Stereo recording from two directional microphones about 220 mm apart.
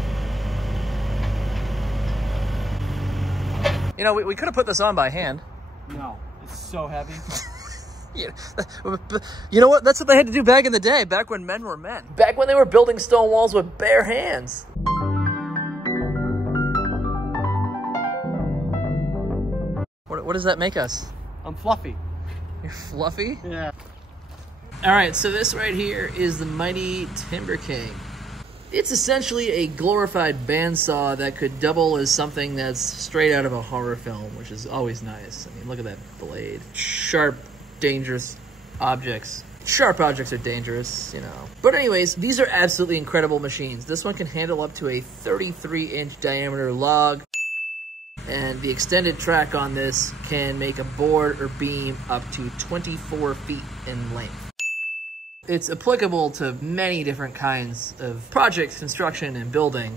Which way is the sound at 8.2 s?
15° right (ahead or behind).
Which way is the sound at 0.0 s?
Centre (ahead or behind).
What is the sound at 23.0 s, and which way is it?
Speech, 20° right (ahead or behind).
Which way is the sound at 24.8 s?
5° right (ahead or behind).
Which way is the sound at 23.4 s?
5° right (ahead or behind).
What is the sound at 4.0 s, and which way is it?
Speech, 10° right (ahead or behind).